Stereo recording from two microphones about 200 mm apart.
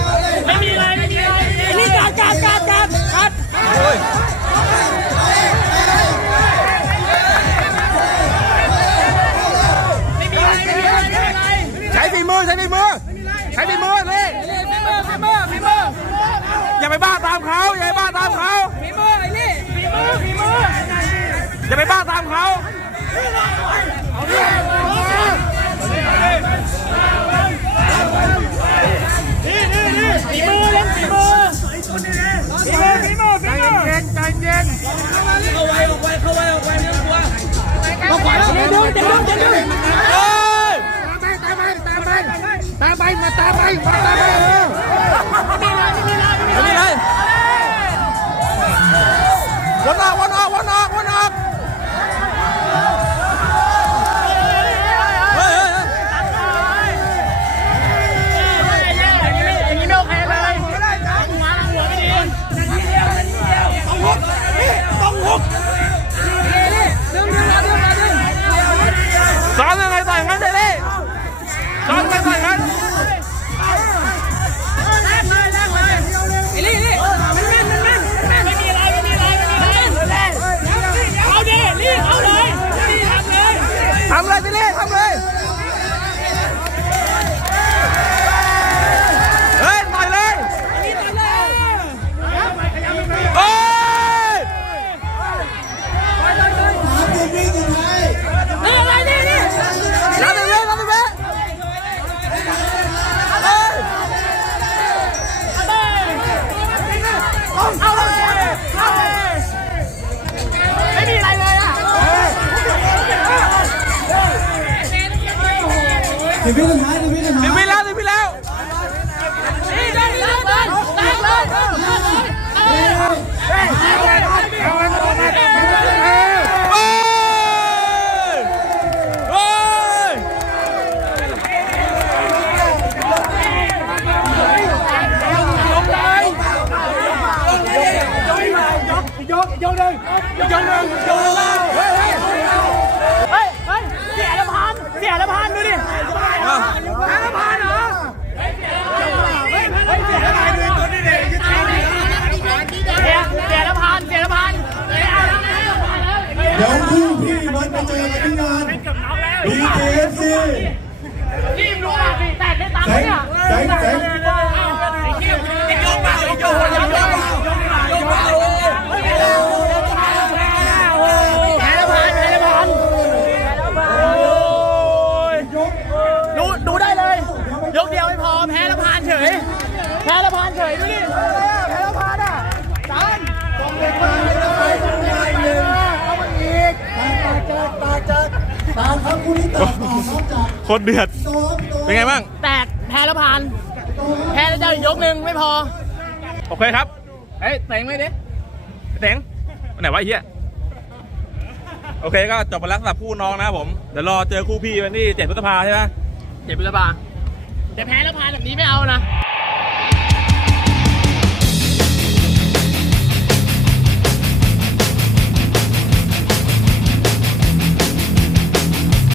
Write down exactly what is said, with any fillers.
ไม่มีอะไรไม่มีอะไรนี่การการการการการใช้ฝีมือใช้ฝีมือใช้ฝีมือเลยฝีมือฝีมือฝีมืออย่าไปบ้าตามเขาอย่าไปบ้าตามเขาฝีมือไอ้นี่ฝีมือฝีมืออย่าไปบ้าตามเขานี่นี่นี่ฝีมือเล่นฝีมือฝีมือฝีมือฝีมือใจเย็นใจเย็นเข้าไว้ออกไว้เข้าไว้ออกไว้ไม่ต้องกลัวเข้าขวาเดี๋ยวเดี๋ยวเดี๋ยวเดี๋ยวเดี๋ยวตามไปตามไปตามไปมาตามไปมาตามไปไม่มีอะไรไม่มีอะไรไม่มีอะไรวนออกวนออกวนออกวนออกสอนยังไงต่อยงั้นเลยดิสอนยังไงต่อยงั้นแรกเลยแรกเลยไอ้ลี่ลี่มันแม่นมันแม่นไม่มีอะไรไม่มีอะไรไม่มีอะไรเอาดิลี่เอาเลยลี่ทำเลยทำเลยพี่ลี่ทำเลยเฮ้ยต่อยเลยโอ้เดี๋ยวพี่สุดท้ายเดี๋ยวพี่สุดท้ายเดี๋ยวพี่แล้วเดี๋ยวพี่แล้วนี่เดินเดินเดินเดินเลยเดินเลยเฮ้ยเฮ้ยเอาไว้เอาไว้โอ้ยโอ้ยยกเลยยกยกเลยยกเลยยกเลยเฮ้ยเฮ้ยเฮ้ยเสียละพันเสียละพันดูดิแพ้ละพันเหรอเฮ้ยเฮ้ยเสียละพันเลยตัวนี้เด็กจะเสียเสียละพันเสียละพันเดี๋ยวคู่พี่มันไปเจอกันที่งาน บี เค เอฟ ซี รีบรู้ดิแตกได้ตังค์เนี่ยแตกแตกไอ้โยกเบาไอ้โยกเบาไอ้โยกเบาโยกเบาแพ้ละพันแพ้ละพันดูดูได้เลยยกเดียวไม่พอแพ้ละพันเฉยแพ้ละพันเฉยดูดิแพ้ละพันอ่ะจานต้องเล่นมาให้ได้ต้องได้หนึ่งเอามาอีกตาเจอตาเจอตาทั้งคู่นี้ต่อต่อนอกจากโคตรเดือดเป็นไงบ้างแตกแพ้ละพันแพ้แล้วเจ้าอีกยกหนึ่งไม่พอโอเคครับเฮ้ยเต๋งไหมดิเต๋งไหนวะไอ้เหี้ยโอเคก็จบไปแล้วสำหรับคู่น้องนะครับผมเดี๋ยวรอเจอคู่พี่วันที่เจ็ดพฤษภาใช่ไหมเจ็ดพฤษภาแต่แพ้แล้วพาแบบนี้ไม่เอานะ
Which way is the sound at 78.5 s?
40° right (ahead or behind).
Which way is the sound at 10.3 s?
55° right (ahead or behind).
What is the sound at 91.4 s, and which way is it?
Music, 40° left (ahead or behind).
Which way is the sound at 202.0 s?
10° left (ahead or behind).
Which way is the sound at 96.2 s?
50° left (ahead or behind).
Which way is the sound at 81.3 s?
40° right (ahead or behind).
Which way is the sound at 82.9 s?
45° right (ahead or behind).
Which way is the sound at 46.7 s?
25° left (ahead or behind).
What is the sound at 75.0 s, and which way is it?
Music, 55° right (ahead or behind).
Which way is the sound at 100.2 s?
15° left (ahead or behind).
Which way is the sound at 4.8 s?
60° left (ahead or behind).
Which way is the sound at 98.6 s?
25° left (ahead or behind).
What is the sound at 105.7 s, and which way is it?
Music, 25° right (ahead or behind).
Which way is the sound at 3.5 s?
65° left (ahead or behind).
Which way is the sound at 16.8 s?
10° left (ahead or behind).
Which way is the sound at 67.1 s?
50° left (ahead or behind).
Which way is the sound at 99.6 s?
65° left (ahead or behind).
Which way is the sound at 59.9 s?
5° right (ahead or behind).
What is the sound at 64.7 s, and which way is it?
Hubbub, 35° right (ahead or behind).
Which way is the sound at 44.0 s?
60° right (ahead or behind).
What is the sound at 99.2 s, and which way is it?
Music, 45° left (ahead or behind).